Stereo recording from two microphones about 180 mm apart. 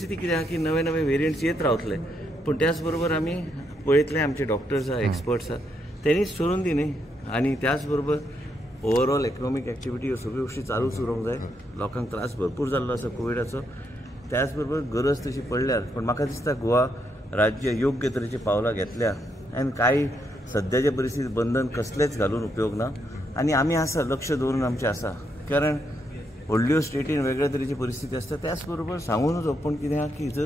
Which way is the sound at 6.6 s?
5° left (ahead or behind).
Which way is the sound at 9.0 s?
20° left (ahead or behind).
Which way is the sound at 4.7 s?
Centre (ahead or behind).